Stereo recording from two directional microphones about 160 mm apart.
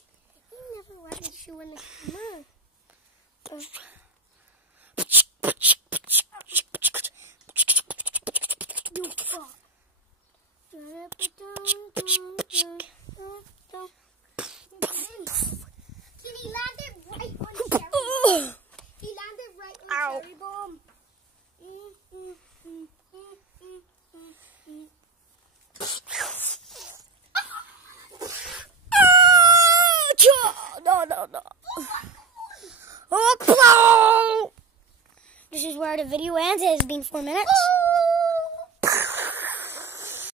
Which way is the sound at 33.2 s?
5° right (ahead or behind).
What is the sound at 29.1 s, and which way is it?
Chicken, 25° right (ahead or behind).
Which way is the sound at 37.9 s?
Centre (ahead or behind).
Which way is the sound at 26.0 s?
Centre (ahead or behind).